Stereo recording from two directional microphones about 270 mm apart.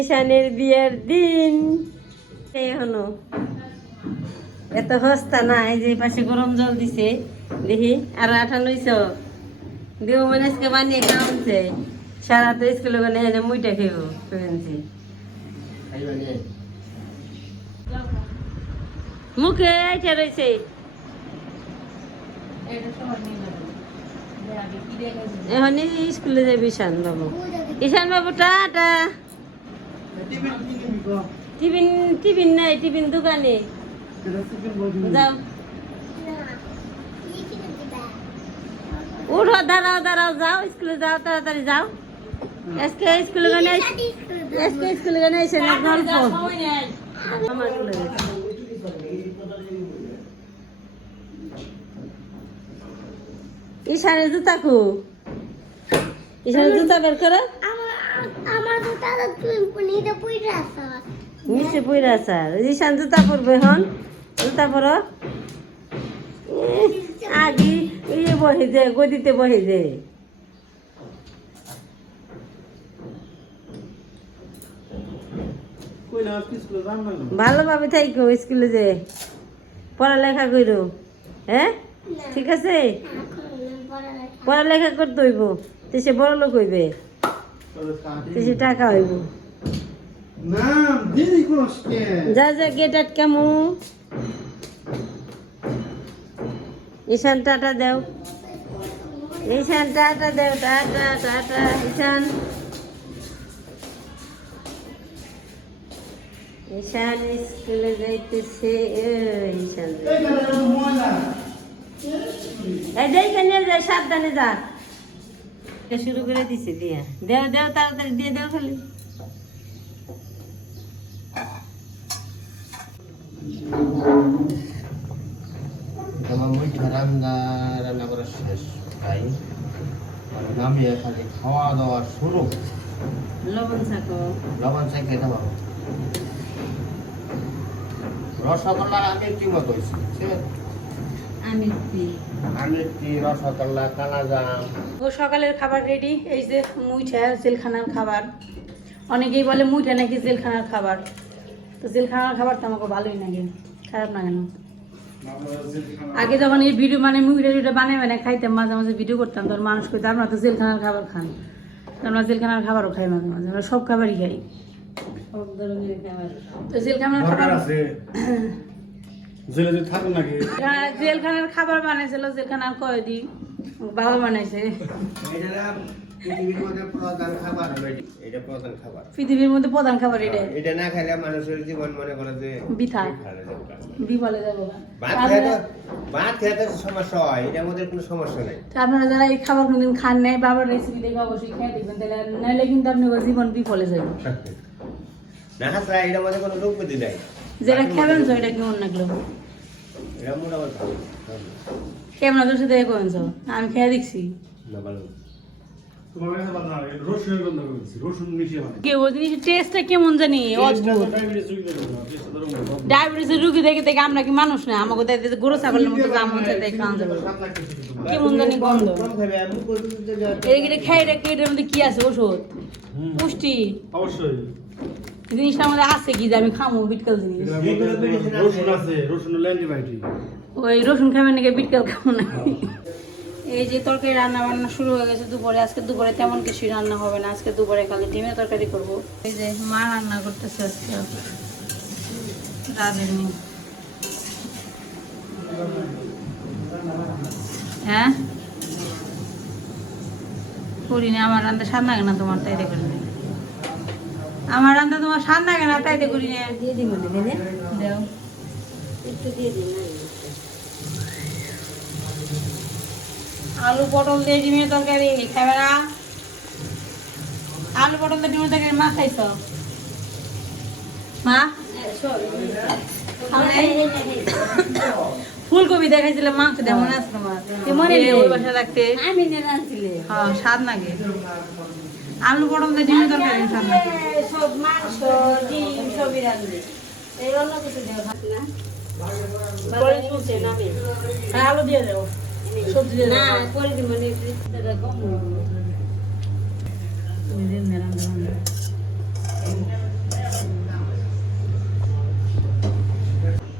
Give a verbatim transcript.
ঈশানের বিয়ের দিন এই হলো এত হস্তা না এই যে পাশে গরম জল দিছে দেখি আর আঠা লইছ দেব মানে আজকে বানিয়ে খাওয়ানছে সারা তো স্কুলে মানে এনে মুইটা খেব শুনছি মুখে আইটা রয়েছে এখন স্কুলে যাবে ঈশান বাবু ঈশান বাবু টাটা টিফিন টিফিন নাই টিফিন দোকানে যাও উঠো দাঁড়াও দাঁড়াও যাও স্কুলে যাও তাড়াতাড়ি যাও আজকে স্কুলে গেলে আজকে স্কুলে গেলে এসে গল্প আমার স্কুলে ঈশানের জুতা খু ঈশানের জুতা বের করো আমার জুতা তো নিচে পইরা আছে নিচে পইরা আছে ঈশান জুতা পরবে এখন জুতা পরো আগে ইয়ে বহে যে গদিতে বহে যে ভালোভাবে থাকো স্কুলে যে পড়ালেখা করো হ্যাঁ ঠিক আছে পড়ালেখা করতে হইব সে বড় লোক হইবে সে টাকা হইব যা যা গেট আটকামু ঈশান টাটা দেও ঈশান টাটা দেও টাটা টাটা ঈশান ঈশান স্কুলে যাইতেছে ঈশান এইখানে যা সাবধানে যা শুরু করে দিছে দিয়া দেও দেও তাড়াতাড়ি দিয়ে দেও খালি আমার মিঠা রান্না রান্না করা শেষ ভাই নামিয়ে খালি খাওয়া দাওয়া শুরু লবণ শাকো লবণ শাক খেতে পারো রসগোল্লা আগে কি মত হয়েছে সকালের খাবার রেডি এই যে মুইঠা জেলখানার খাবার অনেকেই বলে মুইঠা নাকি জেলখানার খাবার তো জেলখানার খাবার তো আমাকে ভালোই লাগে খারাপ না কেন আগে যখন এই ভিডিও মানে মুভিটা ভিডিও বানিয়ে বানিয়ে খাইতাম, মাঝে মাঝে ভিডিও করতাম, তোর মানুষ কইতে আমরা তো জেলখানার খাবার খান, আমরা জেলখানার খাবারও খাই মাঝে মাঝে, আমরা সব খাবারই খাই, সব ধরনের খাবার। তো জেলখানার খাবার আছে, জেলে থাকেন নাকি? জেলখানার খাবার বানাইছিল জেলখানার কয়েদি বাবা বানাইছে। পৃথিবীর মধ্যে প্রধান খাবার এটা, এটা না খেলে মানুষের জীবন মনে করে যে বৃথা বিফলে যাবো। ভাত খেতে সমস্যা হয়, এটার মধ্যে কোনো সমস্যা নেই। আপনারা যারা এই খাবার কোনদিন খান নাই, বাবার রেসিপি দেখে অবশ্যই খেয়ে দেখবেন, তাহলে নাইলে কিন্তু আপনার জীবন বিফলে যাবে। না স্যার, এটার মধ্যে কোনো রোগ ব্যাধি নাই, যেটা খাবেন তো এটা কেমন লাগলো? এটা মোটামুটি কেমন তোর সাথে করেন সব? আমি খেয়ে দেখছি না, ভালো। কেমন জানি ডায়াবেটিসের রুগী দেখে দেখে আমরা কি মানুষ না, আমাকে গরু ছাগলের মতো কেমন জানি গন্ধ। খেয়ে রেখে এটার মধ্যে কি আছে? ওষুধ, পুষ্টি অবশ্যই জিনিসটা আমাদের আছে কি যে আমি খামো বিটকাল জিনিস। রসুন আছে, রসুন হলো অ্যান্টিবায়োটিক। ওই রসুন খাবেন নাকি বিটকাল খাবো না? এই যে তরকারি রান্না বান্না শুরু হয়ে গেছে দুপুরে। আজকে দুপুরে তেমন কিছুই রান্না হবে না, আজকে দুপুরে খালি ডিমের তরকারি করব। এই যে মা রান্না করতেছে আজকে রাজনী। হ্যাঁ করিনি, আমার রান্না স্বাদ লাগে না তোমার, তাই দেখে আমার রান্না তোমার স্বাদ লাগে না, তাই করি না। দিয়ে দিব দাও একটু দিয়ে দিন। আলু পটল দিয়ে ডিমের তরকারি খাবে না? আলু পটল দিয়ে ডিমের তরকারি মা খাইছ? মা ফুলকপি দেখাইছিলে মাংস দিয়ে, মনে আছে তোমার? ওই বাসা রাখতে হ্যাঁ স্বাদ লাগে। আলু পটল দিয়ে ডিমের তরকারি স্বাদ লাগে। সব মাংস ডিম সবই রাখবে, এই অন্য কিছু দেওয়া ভাত না। আলু দিয়ে দেবো, সবজি না করে দিব মানে কম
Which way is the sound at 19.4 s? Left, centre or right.
Centre.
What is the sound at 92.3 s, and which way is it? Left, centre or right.
A woman's voice, centre.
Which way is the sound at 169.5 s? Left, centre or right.
Left.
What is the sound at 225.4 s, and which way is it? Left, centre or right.
A woman's voice, centre.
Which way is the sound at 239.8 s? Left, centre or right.
Centre.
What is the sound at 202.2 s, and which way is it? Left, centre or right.
A woman's voice, centre.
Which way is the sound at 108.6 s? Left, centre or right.
Centre.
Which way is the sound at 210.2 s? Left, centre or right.
Centre.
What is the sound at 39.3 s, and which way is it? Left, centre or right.
Speech, centre.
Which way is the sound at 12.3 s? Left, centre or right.
Centre.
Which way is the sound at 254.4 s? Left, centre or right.
Centre.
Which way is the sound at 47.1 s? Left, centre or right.
Left.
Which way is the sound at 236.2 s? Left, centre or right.
Centre.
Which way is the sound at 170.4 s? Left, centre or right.
Centre.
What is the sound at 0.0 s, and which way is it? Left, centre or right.
A woman's voice, centre.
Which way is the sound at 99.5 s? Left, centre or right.
Centre.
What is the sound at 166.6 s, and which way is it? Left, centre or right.
A man's voice, centre.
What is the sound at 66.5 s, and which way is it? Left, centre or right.
A woman's voice, centre.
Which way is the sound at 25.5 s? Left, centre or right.
Centre.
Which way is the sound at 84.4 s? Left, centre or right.
Centre.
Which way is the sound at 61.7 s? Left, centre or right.
Centre.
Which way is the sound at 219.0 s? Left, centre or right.
Left.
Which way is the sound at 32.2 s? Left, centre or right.
Centre.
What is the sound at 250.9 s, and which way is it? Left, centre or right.
A man's voice, centre.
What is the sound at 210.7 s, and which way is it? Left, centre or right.
A man's voice, right.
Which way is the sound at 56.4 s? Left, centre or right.
Left.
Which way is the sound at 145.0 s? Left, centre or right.
Centre.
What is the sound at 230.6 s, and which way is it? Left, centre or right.
A woman's voice, centre.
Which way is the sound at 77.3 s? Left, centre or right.
Centre.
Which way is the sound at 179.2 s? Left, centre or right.
Centre.